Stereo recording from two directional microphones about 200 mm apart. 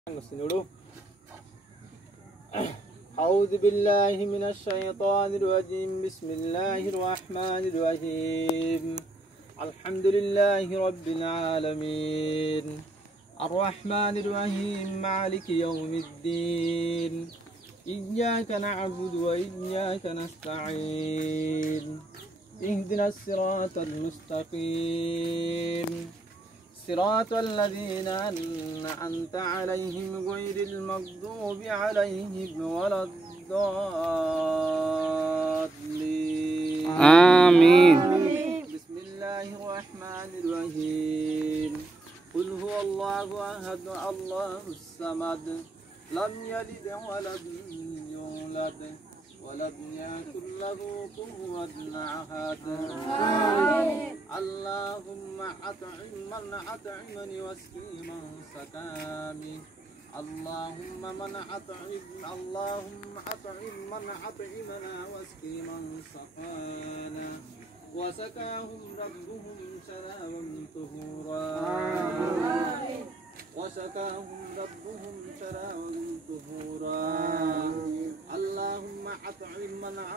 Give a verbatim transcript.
أعوذ بالله من الشيطان الرجيم بسم الله الرحمن الرحيم الحمد لله رب العالمين الرحمن الرحيم مالك يوم الدين إياك نعبد وإياك نستعين اهدنا الصراط المستقيم صراط الذين أنعمت عليهم غير المغضوب عليهم ولا الضالين آمين بسم الله الرحمن الرحيم قل هو الله أحد الله الصمد لم يلد ولم يولد ولم يكن له كفوا أحد اللهم أطعم من أطعمني واسقي من سقاني اللهم من أطعم اللهم أطعم من أطعمنا واسقي من سقانا وسقاهم ربهم شرابا طهورا وسقاهم ربهم شرابا طهورا اللهم أطعم من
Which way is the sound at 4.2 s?
35° left (ahead or behind).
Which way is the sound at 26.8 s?
25° left (ahead or behind).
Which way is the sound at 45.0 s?
5° left (ahead or behind).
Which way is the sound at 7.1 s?
30° left (ahead or behind).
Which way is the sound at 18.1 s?
35° left (ahead or behind).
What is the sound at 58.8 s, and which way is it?
Music, 15° left (ahead or behind).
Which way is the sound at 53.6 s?
10° left (ahead or behind).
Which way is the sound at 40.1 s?
10° right (ahead or behind).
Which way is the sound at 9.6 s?
30° left (ahead or behind).